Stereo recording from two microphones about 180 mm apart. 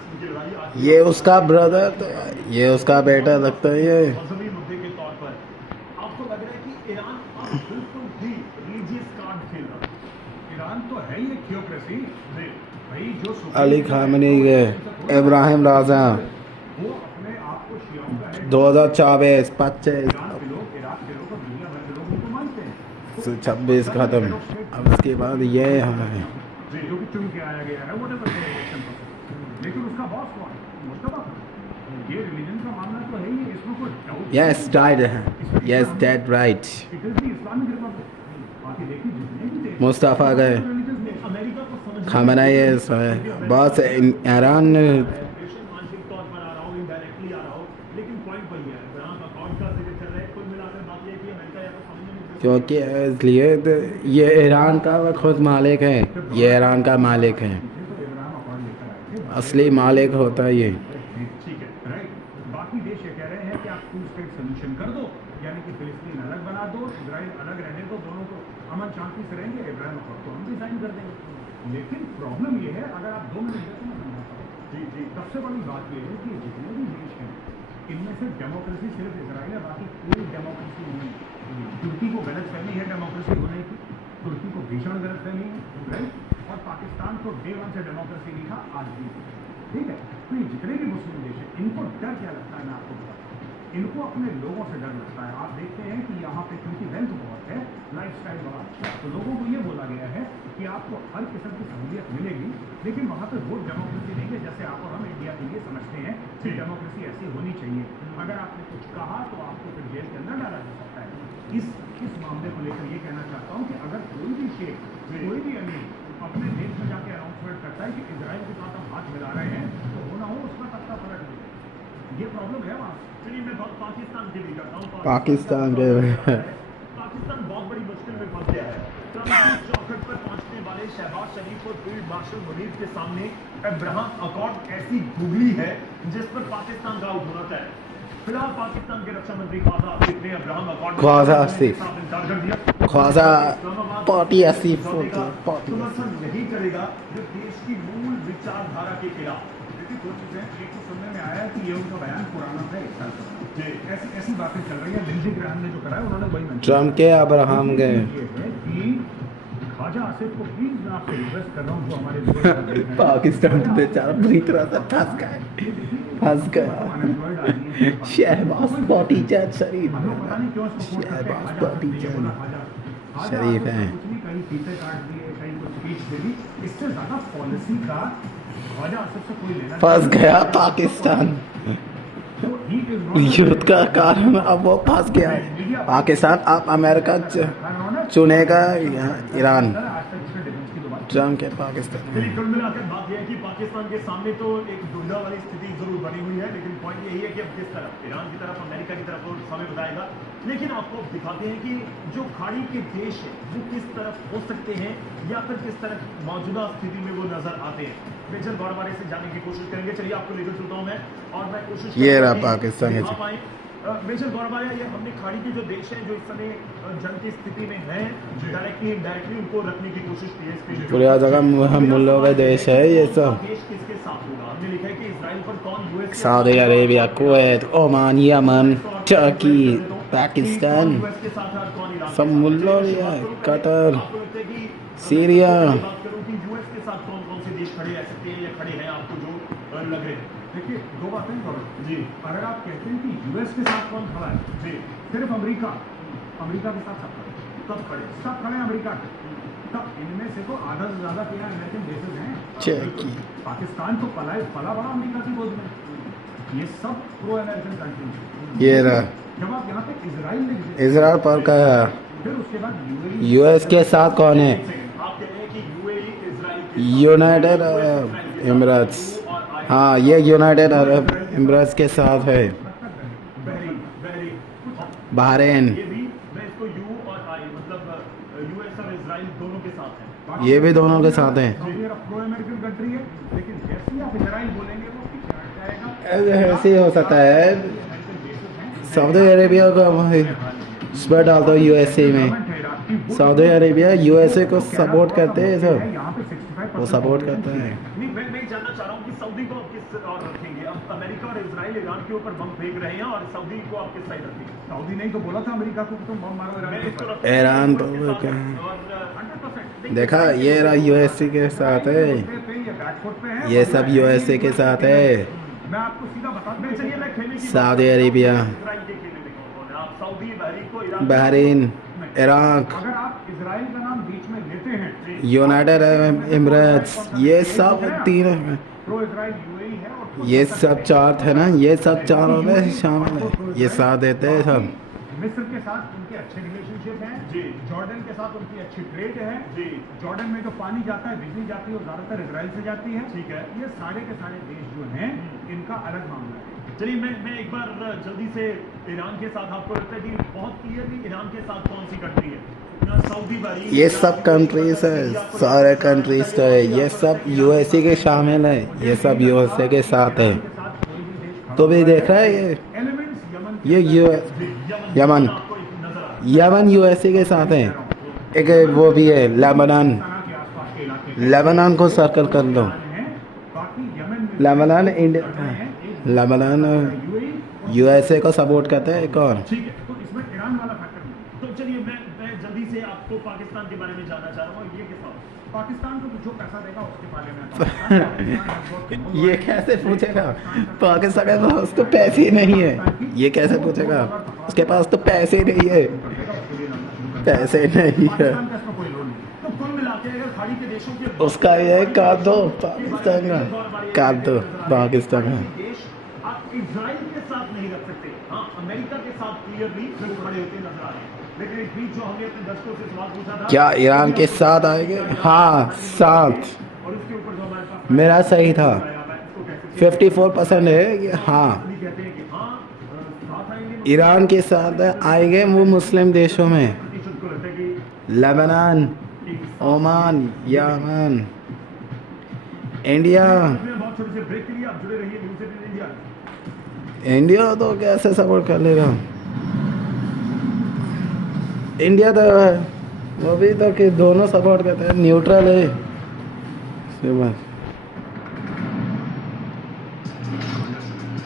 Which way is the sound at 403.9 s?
25° right (ahead or behind).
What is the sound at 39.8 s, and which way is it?
A man's voice, 35° right (ahead or behind).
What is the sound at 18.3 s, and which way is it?
A man's voice, 35° right (ahead or behind).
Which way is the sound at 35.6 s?
45° right (ahead or behind).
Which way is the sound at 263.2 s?
30° right (ahead or behind).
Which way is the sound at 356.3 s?
25° right (ahead or behind).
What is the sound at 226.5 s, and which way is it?
Speech, 35° right (ahead or behind).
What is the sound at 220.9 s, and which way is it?
Speech, 30° right (ahead or behind).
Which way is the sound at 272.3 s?
25° right (ahead or behind).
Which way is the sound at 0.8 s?
25° right (ahead or behind).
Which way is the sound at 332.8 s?
65° right (ahead or behind).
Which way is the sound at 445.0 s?
25° right (ahead or behind).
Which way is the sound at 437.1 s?
35° right (ahead or behind).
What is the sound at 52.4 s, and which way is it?
Speech, 30° right (ahead or behind).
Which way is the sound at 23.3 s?
15° left (ahead or behind).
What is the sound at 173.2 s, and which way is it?
A man's voice, 25° right (ahead or behind).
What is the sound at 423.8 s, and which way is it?
Speech, 45° right (ahead or behind).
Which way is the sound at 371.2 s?
15° right (ahead or behind).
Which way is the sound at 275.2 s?
55° right (ahead or behind).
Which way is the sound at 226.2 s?
15° right (ahead or behind).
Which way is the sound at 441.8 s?
35° right (ahead or behind).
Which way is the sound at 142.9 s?
30° right (ahead or behind).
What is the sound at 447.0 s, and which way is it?
Speech, 25° right (ahead or behind).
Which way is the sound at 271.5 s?
40° right (ahead or behind).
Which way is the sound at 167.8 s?
40° right (ahead or behind).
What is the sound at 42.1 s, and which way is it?
A man's voice, 35° right (ahead or behind).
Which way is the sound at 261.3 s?
25° right (ahead or behind).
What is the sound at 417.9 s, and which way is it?
A man's voice, 30° right (ahead or behind).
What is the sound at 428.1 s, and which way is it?
Speech, 45° right (ahead or behind).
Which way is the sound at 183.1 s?
35° right (ahead or behind).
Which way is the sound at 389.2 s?
45° right (ahead or behind).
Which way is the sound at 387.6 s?
50° right (ahead or behind).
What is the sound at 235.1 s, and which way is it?
Speech, 35° right (ahead or behind).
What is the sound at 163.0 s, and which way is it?
A man's voice, 60° right (ahead or behind).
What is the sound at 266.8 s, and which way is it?
Speech, 35° right (ahead or behind).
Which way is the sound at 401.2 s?
35° right (ahead or behind).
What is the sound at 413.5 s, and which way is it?
A man's voice, 25° right (ahead or behind).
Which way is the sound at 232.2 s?
35° right (ahead or behind).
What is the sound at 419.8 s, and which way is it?
A man's voice, 35° right (ahead or behind).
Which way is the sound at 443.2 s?
45° right (ahead or behind).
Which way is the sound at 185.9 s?
10° right (ahead or behind).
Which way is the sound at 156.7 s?
35° right (ahead or behind).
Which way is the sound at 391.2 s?
40° right (ahead or behind).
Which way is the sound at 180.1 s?
30° right (ahead or behind).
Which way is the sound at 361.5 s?
35° right (ahead or behind).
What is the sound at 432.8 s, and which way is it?
Speech, 45° right (ahead or behind).